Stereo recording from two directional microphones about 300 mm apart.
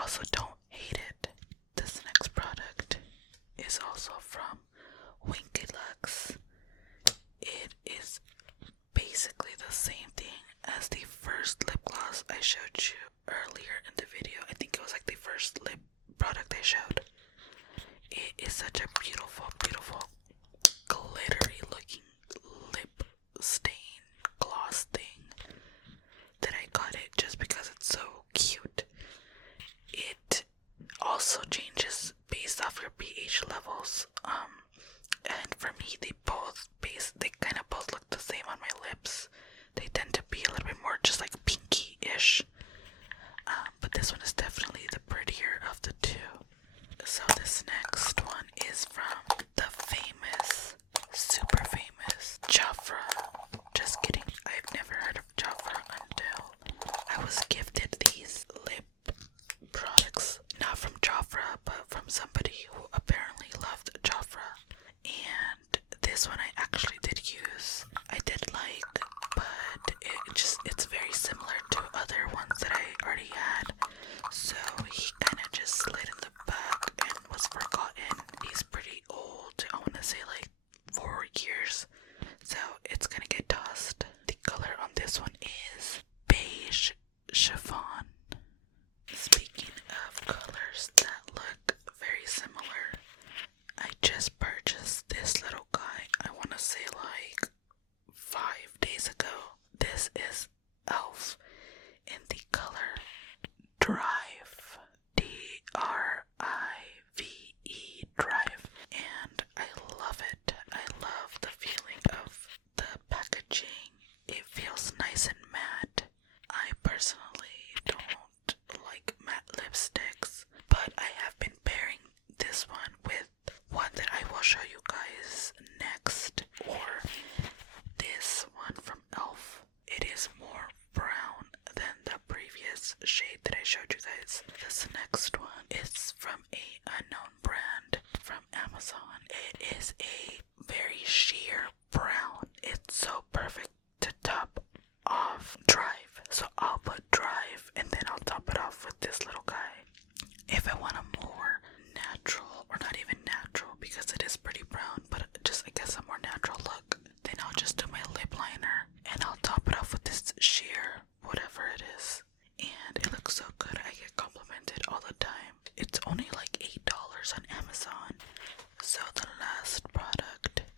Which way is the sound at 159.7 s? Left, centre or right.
Left.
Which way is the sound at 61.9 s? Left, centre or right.
Right.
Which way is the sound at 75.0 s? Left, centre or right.
Right.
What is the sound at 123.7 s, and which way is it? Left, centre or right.
Whispering, left.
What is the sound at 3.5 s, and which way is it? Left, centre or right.
Whispering, left.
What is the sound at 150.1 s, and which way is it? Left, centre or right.
Chewing, left.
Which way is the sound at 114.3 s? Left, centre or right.
Centre.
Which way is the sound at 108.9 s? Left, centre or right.
Right.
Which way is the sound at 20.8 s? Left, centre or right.
Left.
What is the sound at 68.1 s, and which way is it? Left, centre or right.
Whispering, right.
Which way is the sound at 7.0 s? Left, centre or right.
Centre.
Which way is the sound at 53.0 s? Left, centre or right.
Centre.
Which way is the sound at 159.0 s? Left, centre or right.
Left.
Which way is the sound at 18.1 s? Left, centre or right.
Left.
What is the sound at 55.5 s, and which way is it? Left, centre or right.
Whispering, centre.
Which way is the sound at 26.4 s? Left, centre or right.
Right.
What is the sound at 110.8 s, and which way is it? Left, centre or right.
Whispering, right.